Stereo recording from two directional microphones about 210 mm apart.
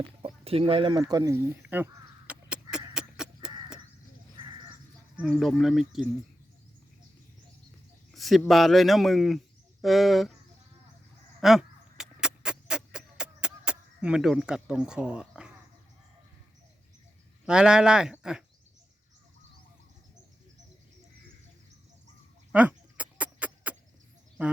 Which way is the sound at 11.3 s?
Centre (ahead or behind).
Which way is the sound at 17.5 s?
5° right (ahead or behind).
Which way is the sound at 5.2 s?
Centre (ahead or behind).